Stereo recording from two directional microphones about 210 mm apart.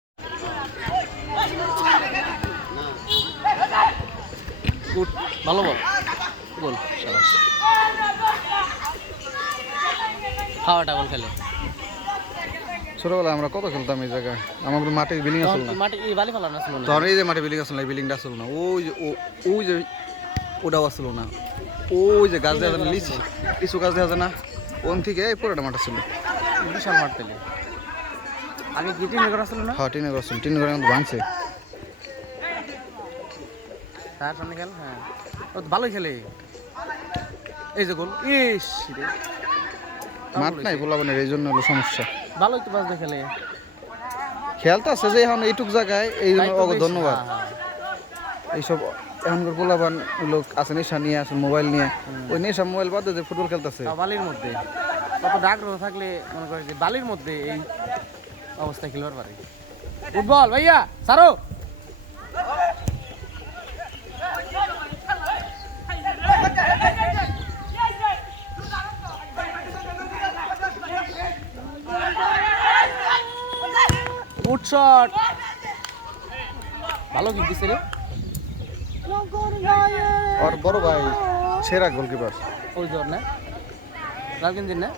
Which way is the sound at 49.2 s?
10° left (ahead or behind).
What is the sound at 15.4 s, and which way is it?
Speech, 30° right (ahead or behind).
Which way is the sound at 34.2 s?
15° right (ahead or behind).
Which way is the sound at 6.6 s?
30° right (ahead or behind).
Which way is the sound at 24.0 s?
Centre (ahead or behind).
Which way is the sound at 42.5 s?
20° right (ahead or behind).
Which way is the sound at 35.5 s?
15° right (ahead or behind).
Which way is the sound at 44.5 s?
5° left (ahead or behind).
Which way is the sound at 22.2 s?
5° left (ahead or behind).